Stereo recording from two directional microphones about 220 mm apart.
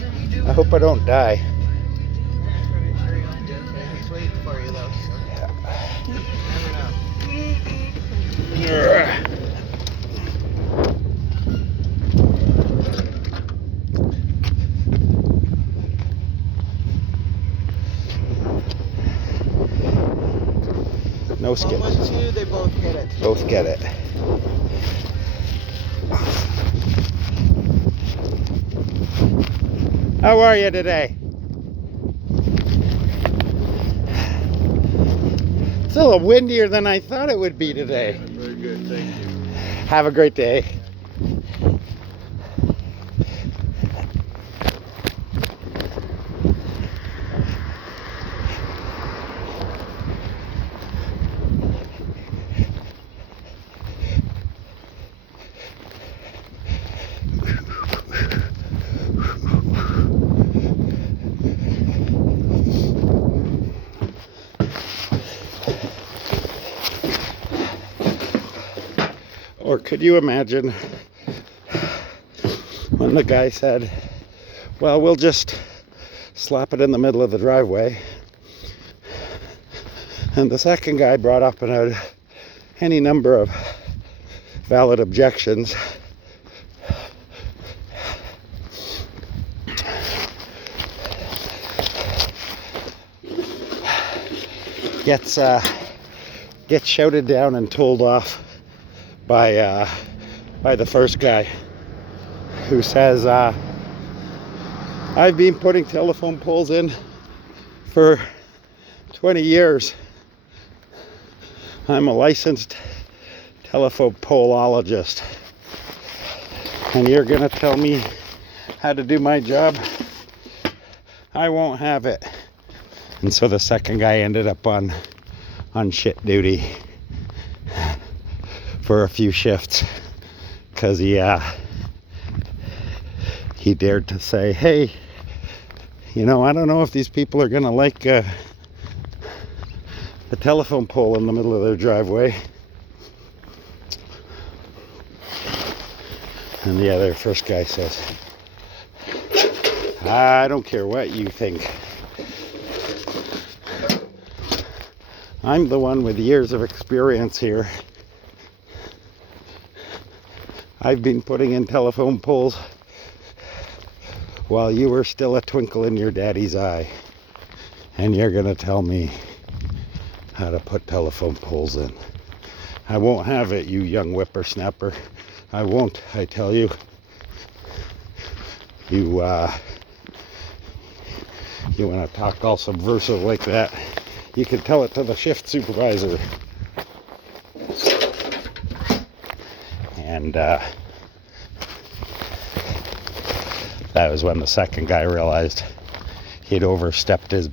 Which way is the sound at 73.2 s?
20° left (ahead or behind).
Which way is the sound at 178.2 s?
15° left (ahead or behind).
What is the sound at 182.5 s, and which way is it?
Speech, 15° left (ahead or behind).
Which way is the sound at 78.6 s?
15° left (ahead or behind).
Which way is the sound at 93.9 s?
20° left (ahead or behind).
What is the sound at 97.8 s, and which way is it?
Speech, 15° left (ahead or behind).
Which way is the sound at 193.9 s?
10° left (ahead or behind).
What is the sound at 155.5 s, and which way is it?
Speech, 5° left (ahead or behind).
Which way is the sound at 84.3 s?
10° left (ahead or behind).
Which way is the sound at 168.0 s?
15° left (ahead or behind).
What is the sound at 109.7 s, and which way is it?
Speech, 15° left (ahead or behind).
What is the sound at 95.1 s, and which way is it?
Speech, 15° left (ahead or behind).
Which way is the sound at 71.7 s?
15° left (ahead or behind).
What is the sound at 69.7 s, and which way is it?
Speech, 20° left (ahead or behind).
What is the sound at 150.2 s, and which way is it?
Speech, 5° left (ahead or behind).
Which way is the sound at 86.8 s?
Centre (ahead or behind).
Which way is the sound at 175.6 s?
15° left (ahead or behind).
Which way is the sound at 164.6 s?
10° left (ahead or behind).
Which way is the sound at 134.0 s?
10° right (ahead or behind).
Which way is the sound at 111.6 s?
10° left (ahead or behind).